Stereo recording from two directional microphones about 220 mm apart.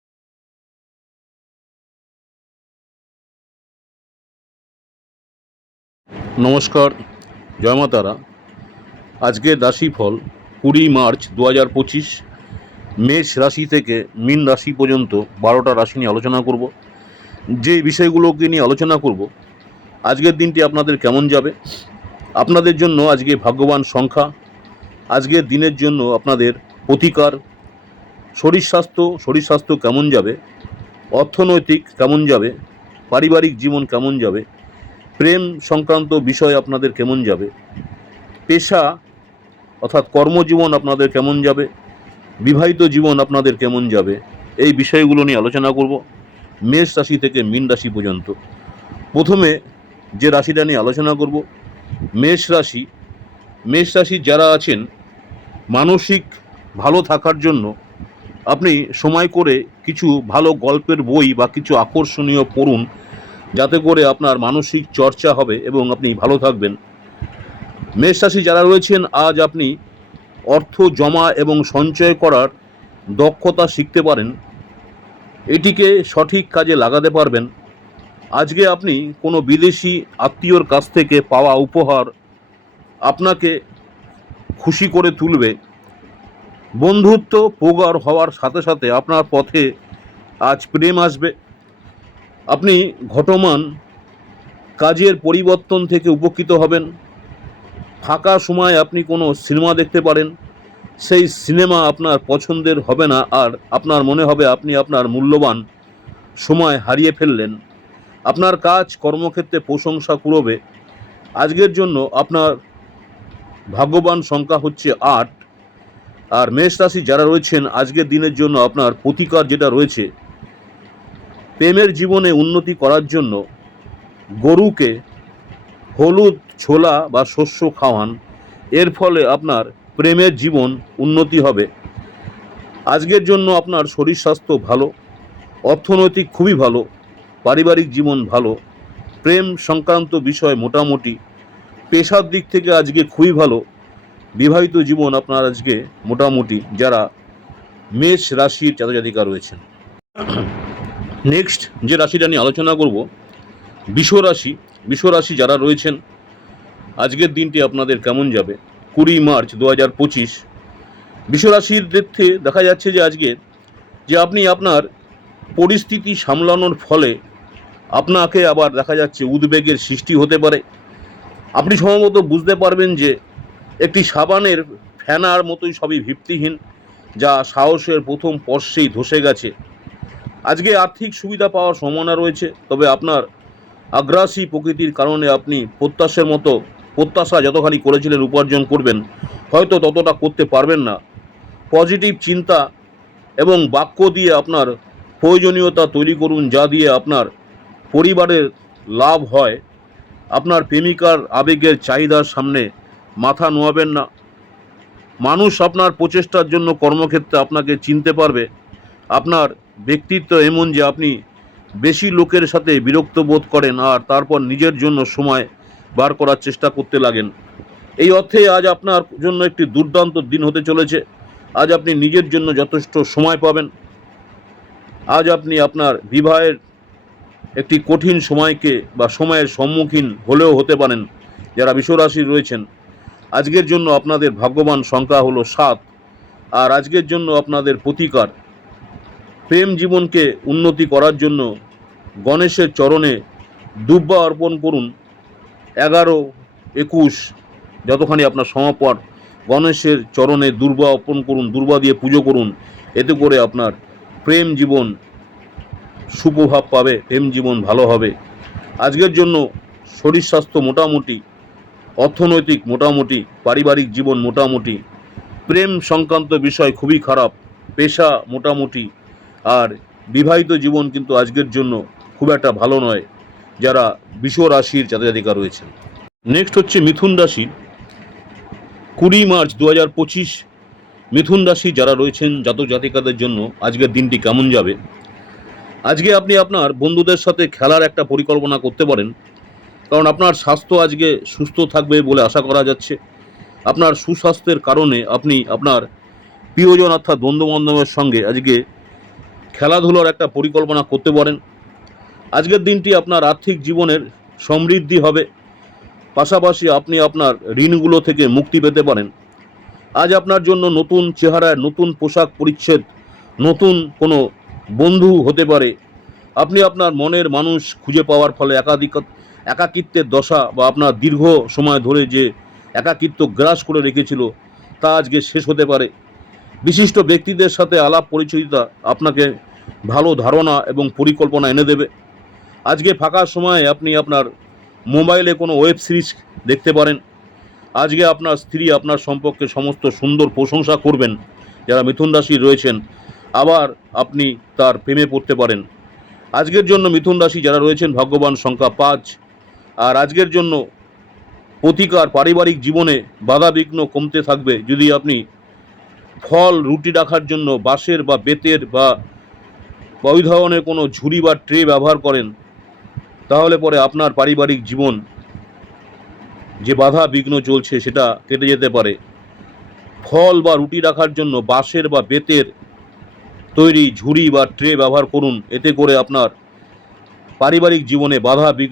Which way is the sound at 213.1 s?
15° right (ahead or behind).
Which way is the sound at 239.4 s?
20° right (ahead or behind).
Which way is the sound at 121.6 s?
15° right (ahead or behind).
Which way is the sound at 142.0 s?
15° right (ahead or behind).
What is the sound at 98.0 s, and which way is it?
Speech, 15° right (ahead or behind).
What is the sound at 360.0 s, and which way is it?
Speech, 20° right (ahead or behind).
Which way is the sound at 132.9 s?
15° right (ahead or behind).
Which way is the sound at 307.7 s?
20° right (ahead or behind).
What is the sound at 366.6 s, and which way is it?
Speech, 20° right (ahead or behind).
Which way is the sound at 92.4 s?
15° right (ahead or behind).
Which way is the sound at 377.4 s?
20° right (ahead or behind).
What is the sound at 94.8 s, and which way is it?
Speech, 15° right (ahead or behind).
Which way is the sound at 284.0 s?
20° right (ahead or behind).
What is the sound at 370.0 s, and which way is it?
Speech, 20° right (ahead or behind).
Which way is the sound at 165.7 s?
20° right (ahead or behind).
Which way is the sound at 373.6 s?
20° right (ahead or behind).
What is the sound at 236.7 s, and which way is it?
A man's voice, 20° right (ahead or behind).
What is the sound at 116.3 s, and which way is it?
Speech, 15° right (ahead or behind).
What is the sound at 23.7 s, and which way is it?
A man's voice, 15° right (ahead or behind).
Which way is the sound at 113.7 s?
15° right (ahead or behind).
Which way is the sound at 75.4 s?
20° right (ahead or behind).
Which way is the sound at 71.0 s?
15° right (ahead or behind).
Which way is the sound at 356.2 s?
20° right (ahead or behind).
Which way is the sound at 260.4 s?
20° right (ahead or behind).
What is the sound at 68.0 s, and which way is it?
Speech, 15° right (ahead or behind).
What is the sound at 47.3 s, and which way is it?
Speech, 20° right (ahead or behind).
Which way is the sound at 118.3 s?
15° right (ahead or behind).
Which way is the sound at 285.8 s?
20° right (ahead or behind).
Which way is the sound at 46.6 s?
15° right (ahead or behind).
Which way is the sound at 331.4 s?
20° right (ahead or behind).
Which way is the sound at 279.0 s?
20° right (ahead or behind).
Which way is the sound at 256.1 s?
20° right (ahead or behind).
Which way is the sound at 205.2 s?
15° right (ahead or behind).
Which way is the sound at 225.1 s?
15° right (ahead or behind).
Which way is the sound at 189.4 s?
15° right (ahead or behind).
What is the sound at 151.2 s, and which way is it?
A man's voice, 15° right (ahead or behind).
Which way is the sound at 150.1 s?
15° right (ahead or behind).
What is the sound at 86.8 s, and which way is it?
Speech, 15° right (ahead or behind).